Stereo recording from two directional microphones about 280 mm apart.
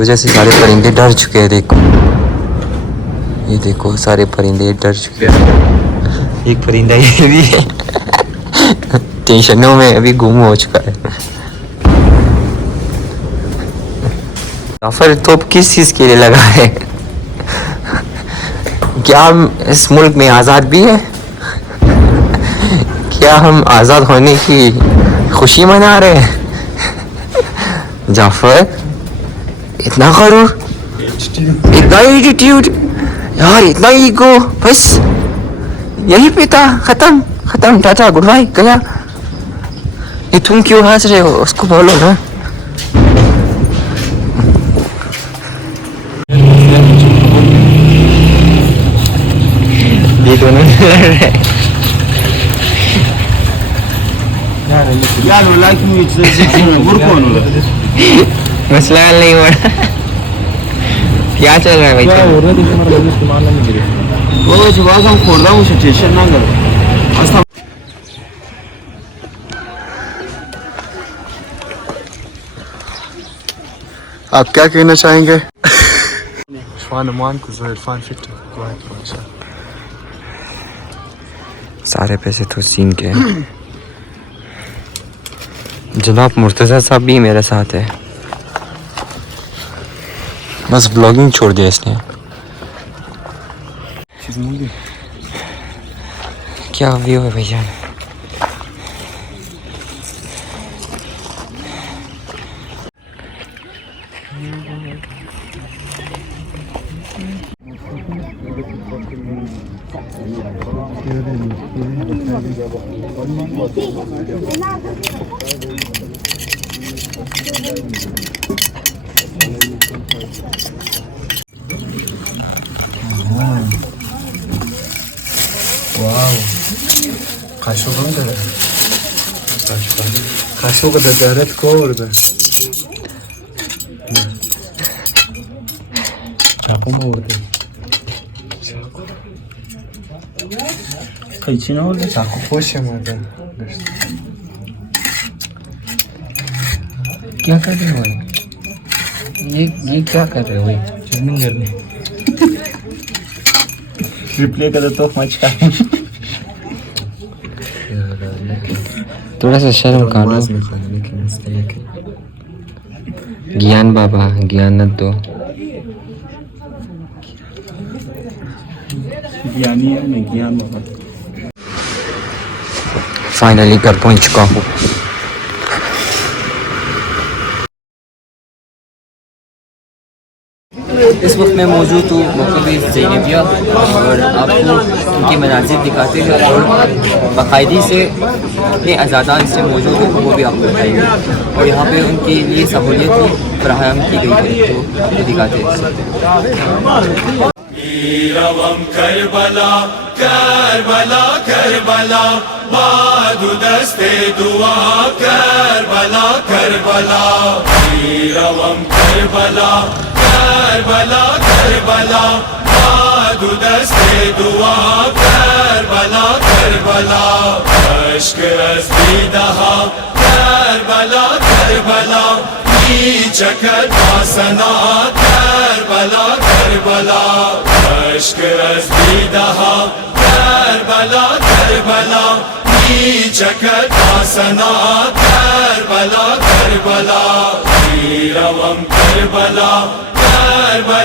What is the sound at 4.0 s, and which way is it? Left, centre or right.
Speech, centre.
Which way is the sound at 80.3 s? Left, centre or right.
Centre.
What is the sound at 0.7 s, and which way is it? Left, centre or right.
Speech, centre.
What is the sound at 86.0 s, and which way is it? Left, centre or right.
Speech, centre.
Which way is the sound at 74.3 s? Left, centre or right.
Centre.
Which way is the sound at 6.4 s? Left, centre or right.
Right.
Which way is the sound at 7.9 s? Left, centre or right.
Centre.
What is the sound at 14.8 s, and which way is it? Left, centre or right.
Speech, centre.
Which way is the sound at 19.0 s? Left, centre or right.
Centre.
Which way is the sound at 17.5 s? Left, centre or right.
Centre.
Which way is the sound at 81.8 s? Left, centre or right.
Centre.